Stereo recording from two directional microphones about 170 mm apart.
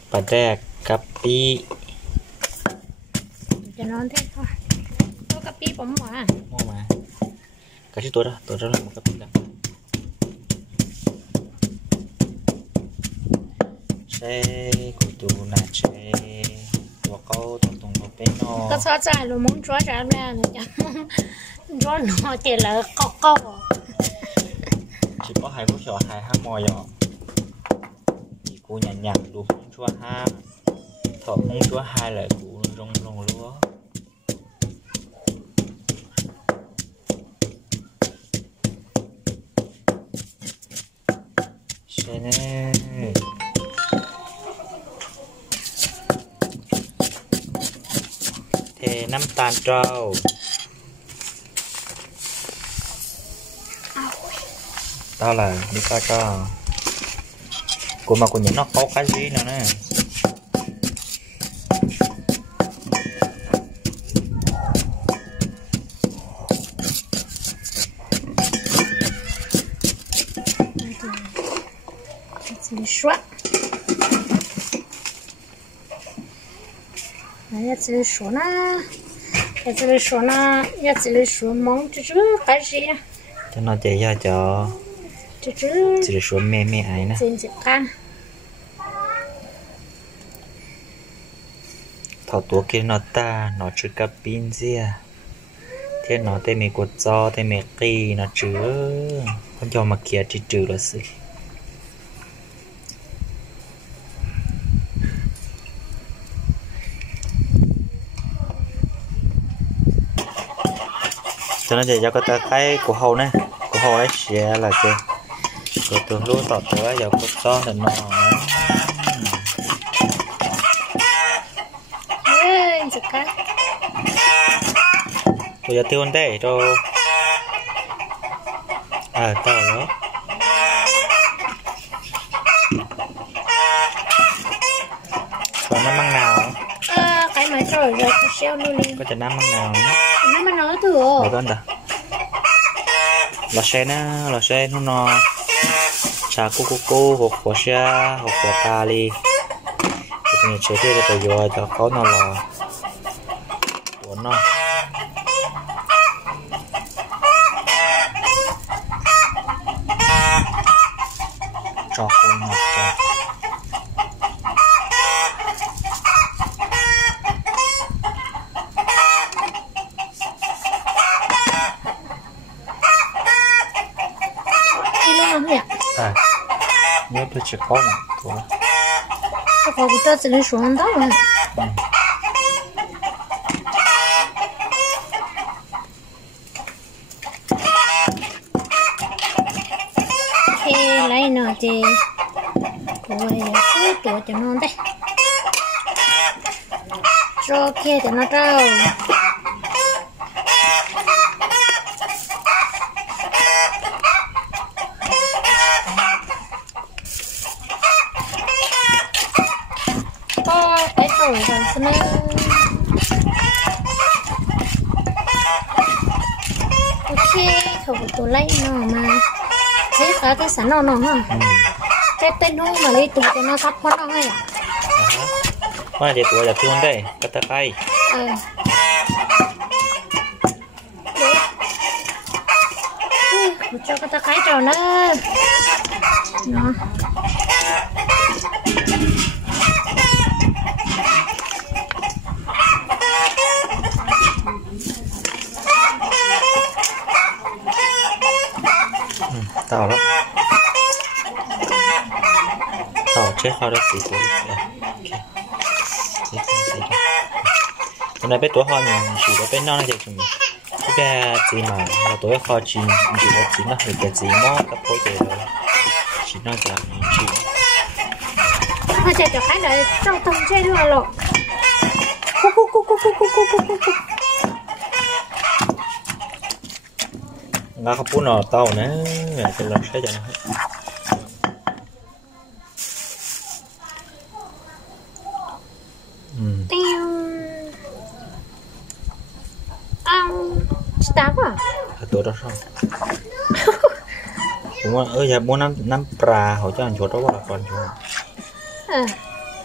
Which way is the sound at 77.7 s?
15° left (ahead or behind).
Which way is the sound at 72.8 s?
5° left (ahead or behind).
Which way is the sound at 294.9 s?
5° right (ahead or behind).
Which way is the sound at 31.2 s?
5° left (ahead or behind).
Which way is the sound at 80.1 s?
30° left (ahead or behind).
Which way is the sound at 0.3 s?
Centre (ahead or behind).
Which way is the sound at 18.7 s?
10° left (ahead or behind).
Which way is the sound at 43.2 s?
10° left (ahead or behind).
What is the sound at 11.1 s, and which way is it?
Music, 5° left (ahead or behind).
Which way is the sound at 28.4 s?
5° left (ahead or behind).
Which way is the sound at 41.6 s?
Centre (ahead or behind).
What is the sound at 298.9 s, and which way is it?
Speech, 10° left (ahead or behind).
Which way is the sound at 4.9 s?
5° left (ahead or behind).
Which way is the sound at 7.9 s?
Centre (ahead or behind).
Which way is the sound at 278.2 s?
5° right (ahead or behind).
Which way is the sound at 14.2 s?
5° right (ahead or behind).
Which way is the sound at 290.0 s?
5° right (ahead or behind).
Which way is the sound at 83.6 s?
Centre (ahead or behind).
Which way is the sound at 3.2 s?
5° left (ahead or behind).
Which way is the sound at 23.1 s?
10° left (ahead or behind).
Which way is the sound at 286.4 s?
10° right (ahead or behind).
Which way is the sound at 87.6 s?
20° left (ahead or behind).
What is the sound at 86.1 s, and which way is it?
Speech, centre (ahead or behind).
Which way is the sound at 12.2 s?
10° left (ahead or behind).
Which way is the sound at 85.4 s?
30° left (ahead or behind).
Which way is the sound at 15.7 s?
5° right (ahead or behind).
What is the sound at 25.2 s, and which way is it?
Speech, 5° left (ahead or behind).